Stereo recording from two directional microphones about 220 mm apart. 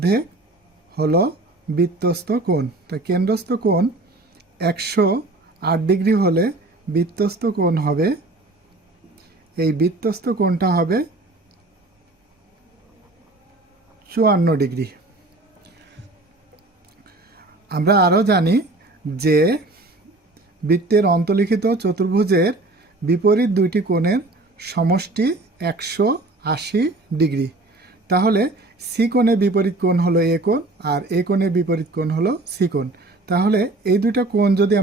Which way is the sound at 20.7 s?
45° right (ahead or behind).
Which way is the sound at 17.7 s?
45° right (ahead or behind).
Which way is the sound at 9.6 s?
45° right (ahead or behind).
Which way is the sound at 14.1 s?
45° right (ahead or behind).